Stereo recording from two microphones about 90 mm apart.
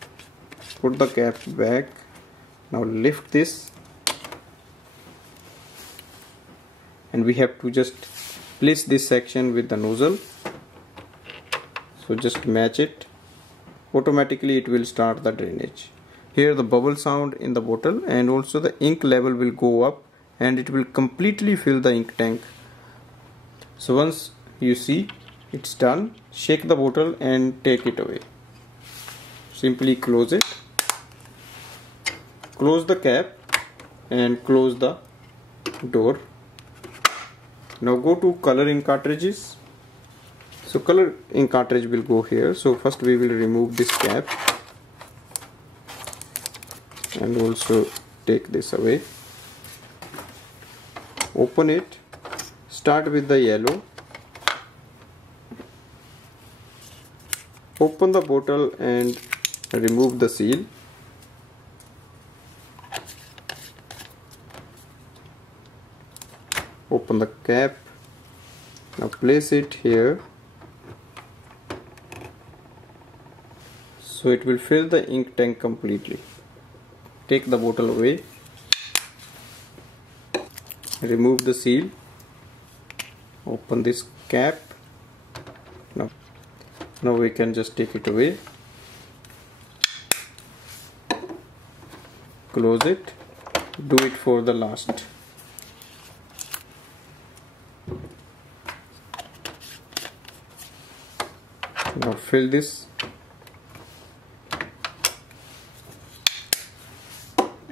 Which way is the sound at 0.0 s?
5° left (ahead or behind).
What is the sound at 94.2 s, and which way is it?
Speech, 70° left (ahead or behind).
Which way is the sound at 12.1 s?
60° left (ahead or behind).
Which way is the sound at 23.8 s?
50° left (ahead or behind).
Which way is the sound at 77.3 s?
65° left (ahead or behind).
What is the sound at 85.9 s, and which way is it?
Speech, 55° left (ahead or behind).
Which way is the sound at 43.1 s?
50° left (ahead or behind).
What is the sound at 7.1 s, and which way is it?
Speech, 50° left (ahead or behind).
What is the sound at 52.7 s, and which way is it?
Speech, 55° left (ahead or behind).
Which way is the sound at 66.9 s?
55° left (ahead or behind).